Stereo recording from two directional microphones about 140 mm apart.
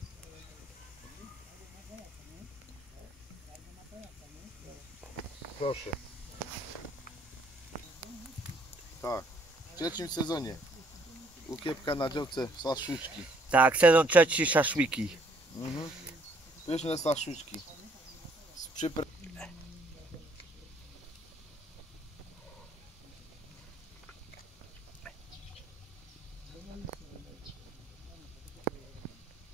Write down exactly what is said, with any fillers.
Proszę. Tak. W trzecim sezonie. Ukiepka na działce szaszłyczki. Tak, sezon trzeci szaszłyki. Mhm. Pyszne szaszłyczki. Z przypra...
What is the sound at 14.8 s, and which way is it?
Speech, 5° right (ahead or behind).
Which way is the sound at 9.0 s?
20° left (ahead or behind).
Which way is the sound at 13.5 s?
10° right (ahead or behind).